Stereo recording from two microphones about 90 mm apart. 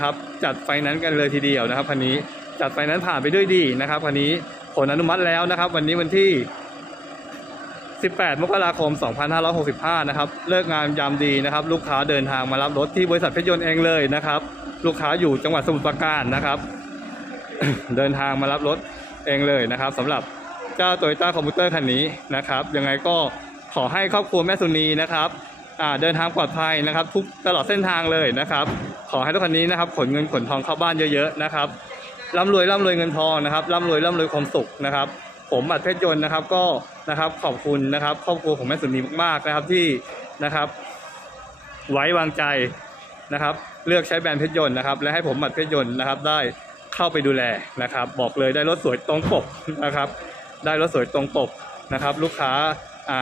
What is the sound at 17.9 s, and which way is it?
A man's voice, 20° left (ahead or behind).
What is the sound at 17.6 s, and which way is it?
Speech, 20° left (ahead or behind).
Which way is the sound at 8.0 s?
20° left (ahead or behind).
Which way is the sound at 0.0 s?
20° left (ahead or behind).